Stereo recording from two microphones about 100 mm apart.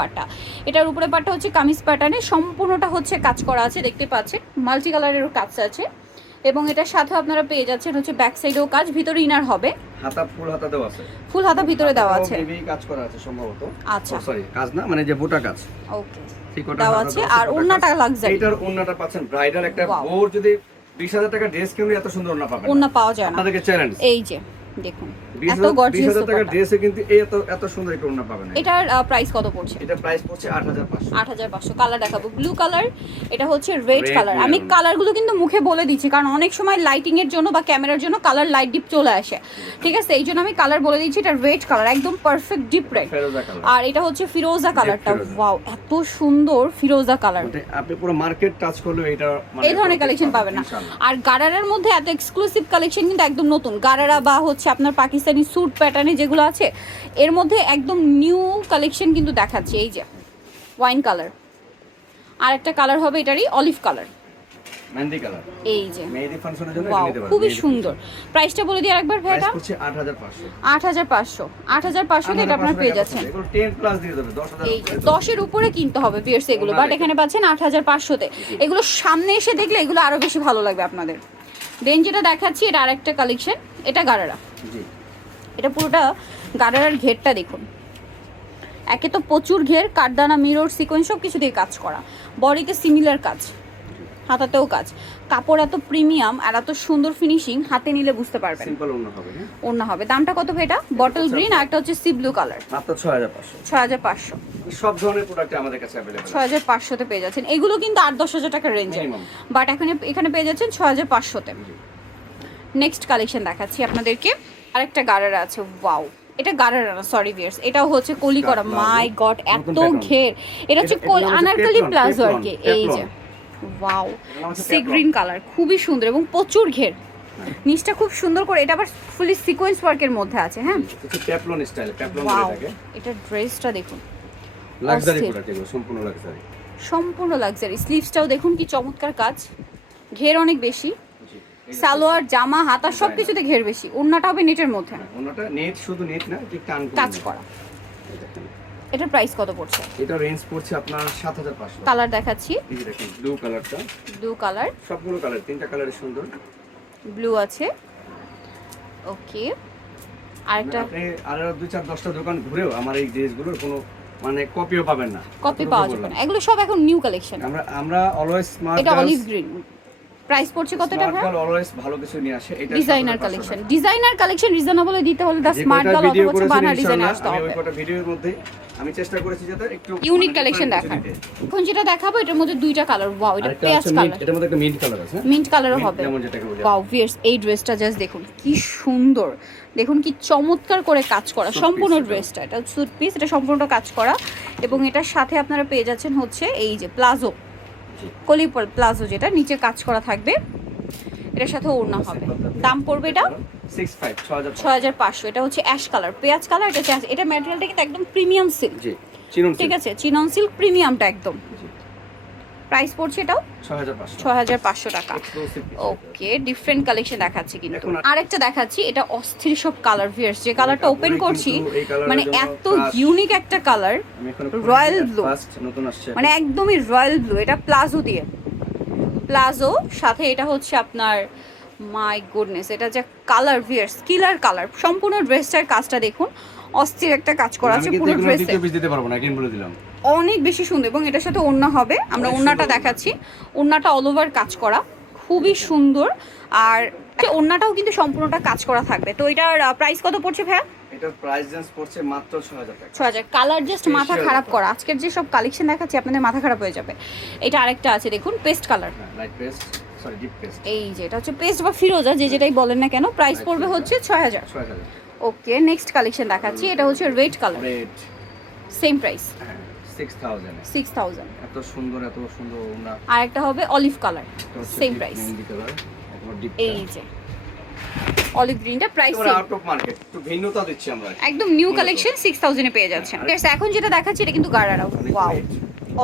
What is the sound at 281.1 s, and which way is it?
A woman's voice, 35° right (ahead or behind).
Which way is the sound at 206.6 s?
30° right (ahead or behind).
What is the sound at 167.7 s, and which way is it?
A woman's voice, 30° right (ahead or behind).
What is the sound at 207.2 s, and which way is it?
A woman's voice, 90° right.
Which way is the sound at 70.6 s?
40° right (ahead or behind).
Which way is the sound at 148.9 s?
50° right (ahead or behind).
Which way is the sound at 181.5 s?
55° right (ahead or behind).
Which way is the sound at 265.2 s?
25° right (ahead or behind).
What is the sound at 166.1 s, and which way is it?
Speech, 85° right.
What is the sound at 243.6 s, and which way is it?
A woman's voice, 55° right (ahead or behind).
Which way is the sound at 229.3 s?
30° right (ahead or behind).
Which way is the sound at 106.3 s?
35° right (ahead or behind).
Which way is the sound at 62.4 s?
55° right (ahead or behind).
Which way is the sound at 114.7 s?
45° right (ahead or behind).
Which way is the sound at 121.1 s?
55° right (ahead or behind).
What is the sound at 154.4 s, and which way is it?
Speech, 40° right (ahead or behind).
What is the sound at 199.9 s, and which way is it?
A woman's voice, 40° right (ahead or behind).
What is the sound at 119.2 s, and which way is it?
Speech, 85° right.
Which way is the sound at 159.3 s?
50° right (ahead or behind).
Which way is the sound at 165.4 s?
60° right (ahead or behind).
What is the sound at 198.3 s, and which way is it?
A woman's voice, 35° right (ahead or behind).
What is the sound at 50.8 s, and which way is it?
A woman's voice, 60° right (ahead or behind).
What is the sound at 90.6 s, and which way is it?
A woman's voice, 60° right (ahead or behind).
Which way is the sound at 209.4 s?
5° left (ahead or behind).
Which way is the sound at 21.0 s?
15° right (ahead or behind).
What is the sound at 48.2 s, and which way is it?
Speech, 15° left (ahead or behind).